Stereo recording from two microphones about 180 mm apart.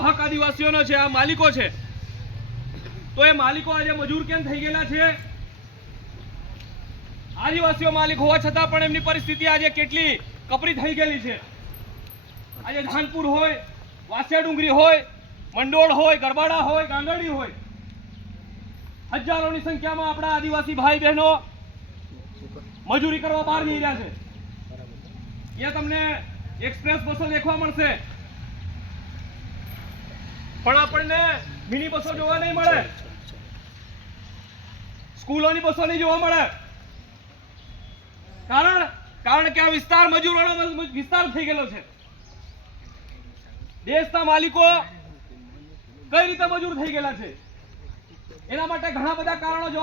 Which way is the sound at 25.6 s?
60° right (ahead or behind).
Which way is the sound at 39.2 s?
70° right (ahead or behind).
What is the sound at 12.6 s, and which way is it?
A man's voice, 60° right (ahead or behind).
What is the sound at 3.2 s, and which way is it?
A man's voice, 70° right (ahead or behind).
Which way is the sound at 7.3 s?
60° right (ahead or behind).